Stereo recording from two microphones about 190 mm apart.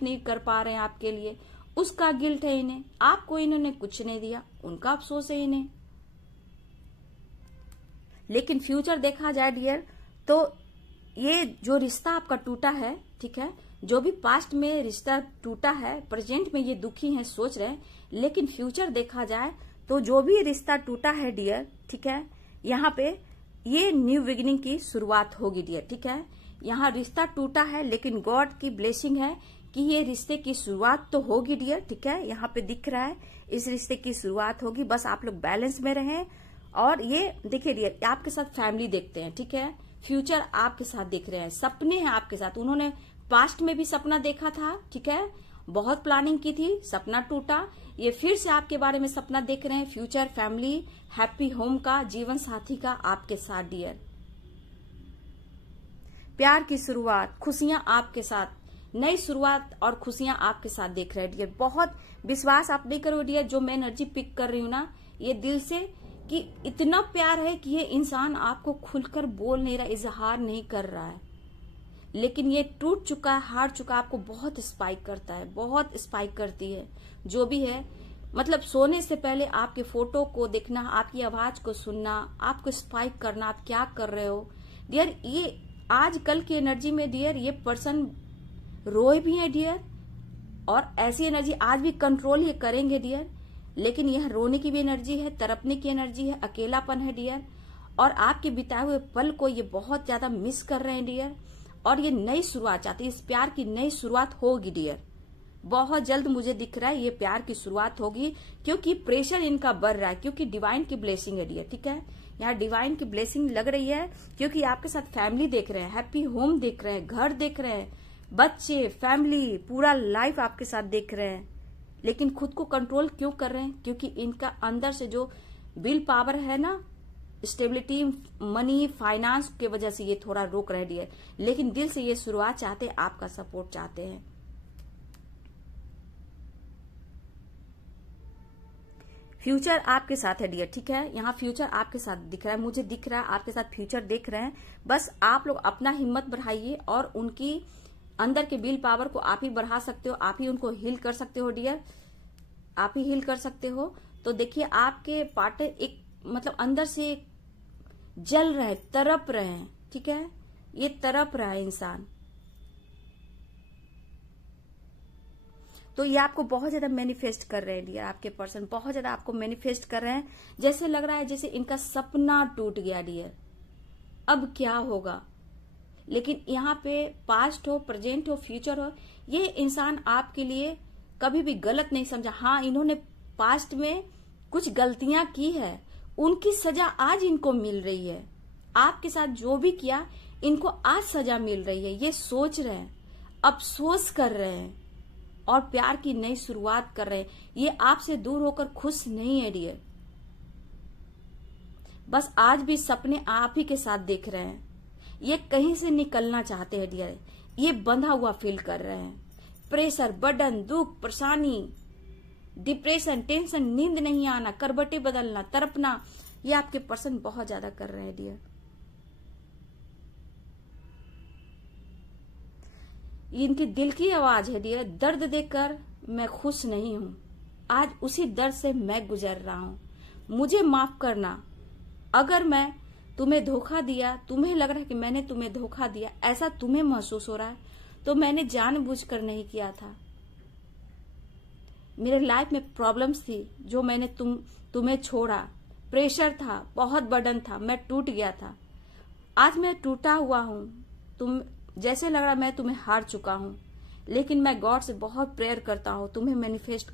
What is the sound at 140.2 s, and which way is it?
A woman's voice, 10° left (ahead or behind).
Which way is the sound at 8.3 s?
15° left (ahead or behind).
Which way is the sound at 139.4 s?
10° left (ahead or behind).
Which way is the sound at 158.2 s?
25° left (ahead or behind).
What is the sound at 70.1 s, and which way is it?
A woman's voice, 25° left (ahead or behind).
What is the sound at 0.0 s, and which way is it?
A woman's voice, 25° left (ahead or behind).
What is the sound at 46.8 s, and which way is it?
A woman's voice, 25° left (ahead or behind).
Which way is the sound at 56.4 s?
15° left (ahead or behind).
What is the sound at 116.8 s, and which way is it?
A woman's voice, 20° left (ahead or behind).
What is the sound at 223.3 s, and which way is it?
A woman's voice, 25° left (ahead or behind).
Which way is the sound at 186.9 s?
25° left (ahead or behind).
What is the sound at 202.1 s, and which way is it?
A woman's voice, 25° left (ahead or behind).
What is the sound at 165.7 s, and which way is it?
A woman's voice, 20° left (ahead or behind).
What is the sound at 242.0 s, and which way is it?
A woman's voice, 25° left (ahead or behind).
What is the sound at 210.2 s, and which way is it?
A woman's voice, 25° left (ahead or behind).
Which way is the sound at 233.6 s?
25° left (ahead or behind).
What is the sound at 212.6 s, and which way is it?
A woman's voice, 25° left (ahead or behind).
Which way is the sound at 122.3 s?
25° left (ahead or behind).